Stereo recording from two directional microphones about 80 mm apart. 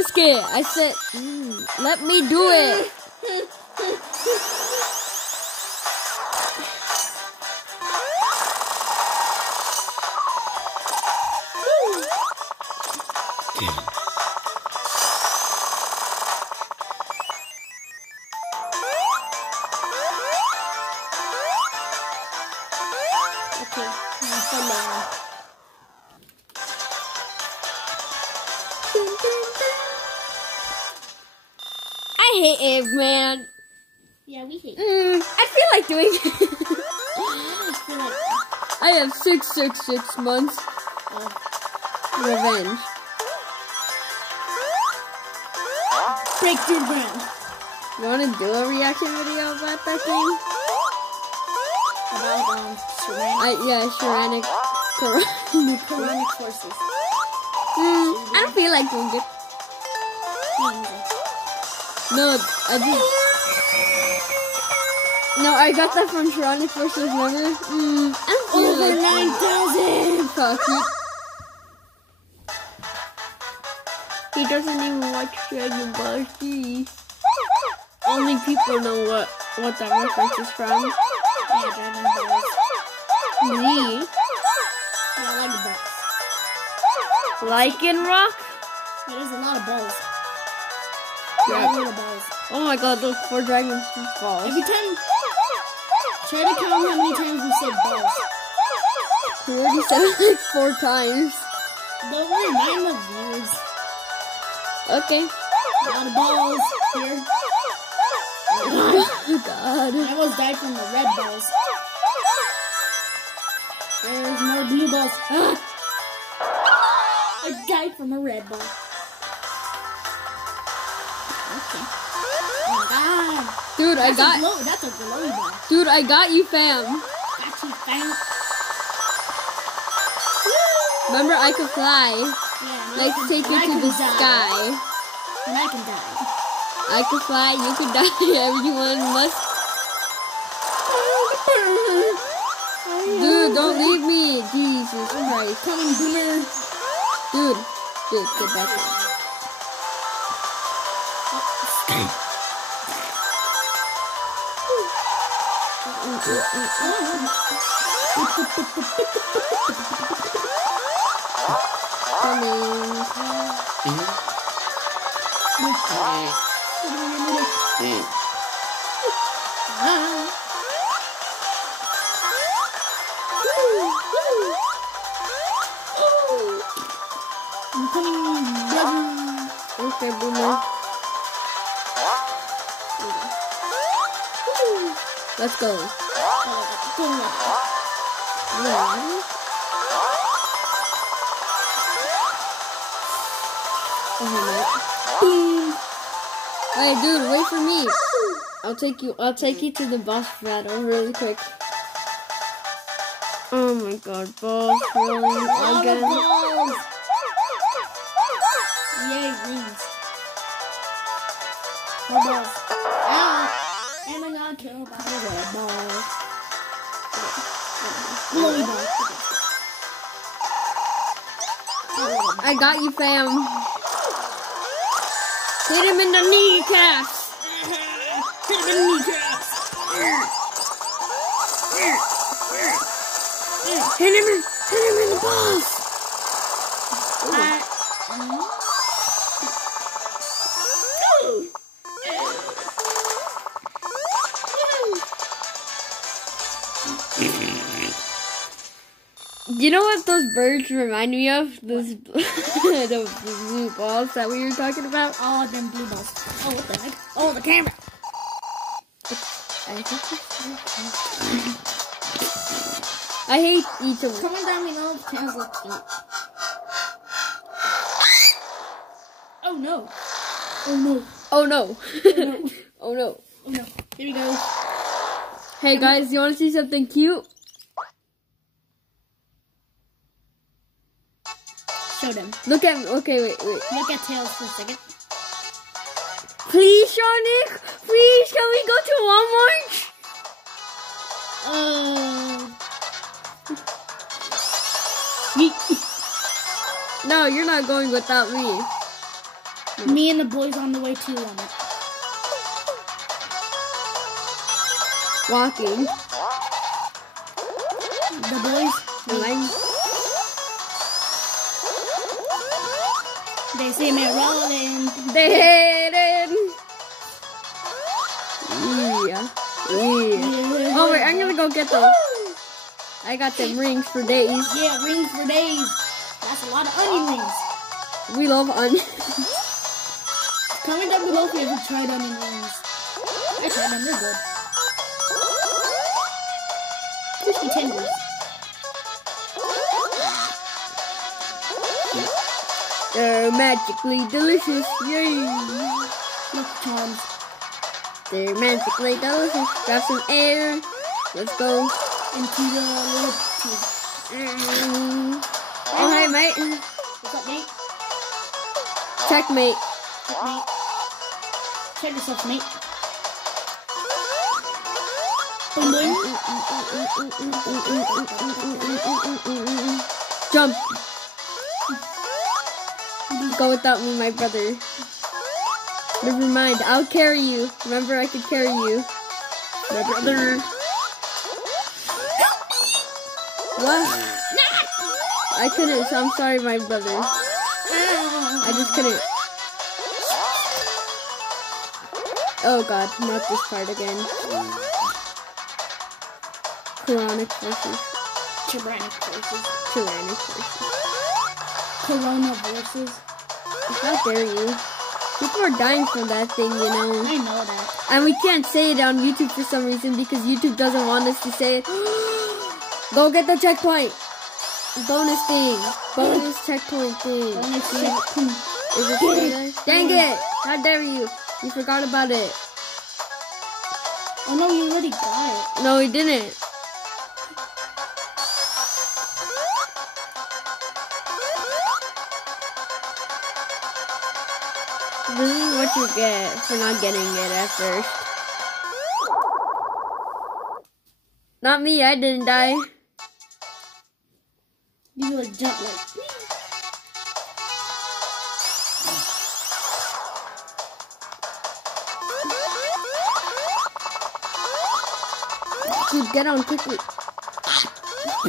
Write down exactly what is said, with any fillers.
scared. I said, mm, let me do it. Okay, come on. I hate Eggman. Yeah, we hate mm, I feel like doing it. I have six, six, six months of revenge. Break through the ground. You want to do a reaction video about that game? About um, Tyrannic? Uh, yeah, Tyrannic. Tyrannic forces. Mm, I don't feel like doing it. No, I just... No, I got that from Tyrannic Forces, remember? Mm, I don't feel Over like nine thousand! Fuck it. He doesn't even watch Dragon Ball Z. Only people know what, what that reference is from. Yeah, Dragon Ball Z. Yeah, I like balls. Like in Rock? Yeah, there's a lot of balls. Yeah. Oh my god, look, four dragons balls. Every time, try to count how many times we said balls. We already said it like four times. Don't remind the viewers. Okay. A lot of balls here. Oh god. I almost died from the red balls. There's more blue balls. Ah! I died from a red ball. Okay. Oh my god. Dude, that's I got... A glow, that's a glowy ball. Dude, I got you, fam. Got you, fam. Remember, I could fly. Yeah, Let's take you to the die. sky. And I can die. I could fly, you could die, everyone must... Dude, don't leave me. Jesus Christ. Coming, boomer. Dude, dude, get back there. Coming. I'm coming, brother. Okay, boomer. Let's go. Yeah. Oh, hey, dude, wait for me. I'll take you. I'll take you to the boss battle really quick. Oh my god, balls rolling again. Balls. Yay, rings. More balls. Ah. And I got killed by a red ball. Glowy ball. I got you, fam. Hit him in the kneecaps. Hit him in the kneecaps. Hit him in, hit him in the balls. You know what those birds remind me of? Those those blue balls that we were talking about? Oh, them blue balls. Oh, what the heck? Oh, the camera. I, think I hate each of them. Comment down below if Tails looks cute. Oh no. Oh no. Oh no. Oh no. Oh no. Oh no. Here we go. Hey guys, you want to see something cute? Show them. Look at. Okay, wait, wait. Look at Tails for a second. Please, Sonic. Please, can we go to Walmart? Uh. No, you're not going without me. Me and the boys on the way to Walmart. Walking. The boys. Like. They see me rolling. They hit it. Yeah. Yeah. Oh wait, I'm gonna go get those. I got them rings for days. Yeah, rings for days. That's a lot of onion rings. We love onions. Comment down below if you ever tried onion rings. I tried them, they're good. Crispy tenders. They're magically delicious. Yay! Look, Charms. They're magically delicious. Grab some air. Let's go into the little tube. Mm. Oh, hey, mate. What's up, mate? Checkmate. Checkmate. Check yourself, mate. Jump. Go without me, my brother. Never mind, I'll carry you. Remember, I could carry you. My brother. What? I couldn't, so I'm sorry, my brother. I just couldn't. Oh god, not this part again. Chronic forces. Tyrannic forces. Tyrannic forces. Corona forces. How dare you? People are dying from that thing, you know. I know that. And we can't say it on YouTube for some reason because YouTube doesn't want us to say it. Go get the checkpoint. Bonus thing. Bonus checkpoint thing. Bonus checkpoint. Is it there? Dang it! How dare you? You forgot about it. Oh no, you already got it. No, we didn't. This is what you get for not getting it at first. Not me, I didn't die. You like jump like. Dude, get on quickly.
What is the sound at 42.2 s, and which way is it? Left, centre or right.
Speech, left.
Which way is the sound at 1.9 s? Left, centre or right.
Left.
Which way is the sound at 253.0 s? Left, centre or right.
Left.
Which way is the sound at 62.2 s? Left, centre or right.
Left.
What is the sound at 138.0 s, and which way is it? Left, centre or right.
Speech, left.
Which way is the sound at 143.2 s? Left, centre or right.
Left.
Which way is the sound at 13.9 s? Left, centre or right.
Left.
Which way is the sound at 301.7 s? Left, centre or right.
Left.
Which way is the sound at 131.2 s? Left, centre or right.
Left.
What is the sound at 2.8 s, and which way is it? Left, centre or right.
Speech, right.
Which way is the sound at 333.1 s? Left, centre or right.
Left.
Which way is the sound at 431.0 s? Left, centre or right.
Left.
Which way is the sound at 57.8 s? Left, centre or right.
Left.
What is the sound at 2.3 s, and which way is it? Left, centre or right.
Speech, left.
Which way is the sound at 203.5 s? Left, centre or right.
Left.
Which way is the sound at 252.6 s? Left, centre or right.
Centre.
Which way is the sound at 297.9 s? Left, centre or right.
Left.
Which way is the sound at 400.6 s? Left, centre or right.
Left.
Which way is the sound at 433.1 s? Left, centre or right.
Left.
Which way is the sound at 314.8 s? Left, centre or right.
Left.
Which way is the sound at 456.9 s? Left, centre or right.
Left.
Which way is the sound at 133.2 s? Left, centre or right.
Left.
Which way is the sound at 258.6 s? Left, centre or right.
Left.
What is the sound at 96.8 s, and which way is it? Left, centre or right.
Speech, centre.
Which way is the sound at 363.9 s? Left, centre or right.
Left.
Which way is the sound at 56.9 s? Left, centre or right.
Centre.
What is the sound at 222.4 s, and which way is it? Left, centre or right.
Speech, left.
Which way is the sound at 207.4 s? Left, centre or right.
Centre.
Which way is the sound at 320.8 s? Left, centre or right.
Left.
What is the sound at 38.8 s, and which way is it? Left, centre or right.
Speech, left.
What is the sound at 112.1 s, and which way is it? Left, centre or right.
Music, centre.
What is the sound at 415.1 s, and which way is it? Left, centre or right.
A child's voice, left.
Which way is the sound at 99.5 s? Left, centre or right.
Left.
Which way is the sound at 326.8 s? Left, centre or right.
Left.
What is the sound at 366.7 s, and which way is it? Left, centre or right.
Music, left.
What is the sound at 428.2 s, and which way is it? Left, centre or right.
Music, left.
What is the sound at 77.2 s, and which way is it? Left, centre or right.
Music, centre.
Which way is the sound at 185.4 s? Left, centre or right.
Left.